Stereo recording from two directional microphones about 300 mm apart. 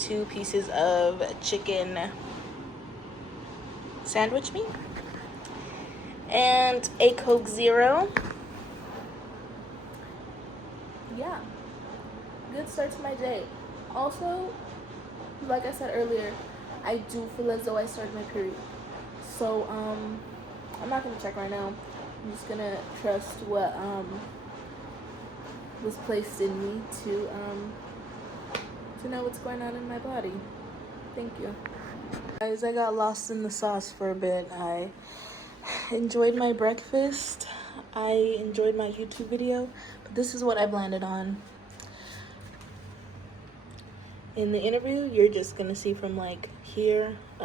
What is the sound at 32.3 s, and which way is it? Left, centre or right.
A woman's voice, centre.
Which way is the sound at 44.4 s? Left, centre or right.
Right.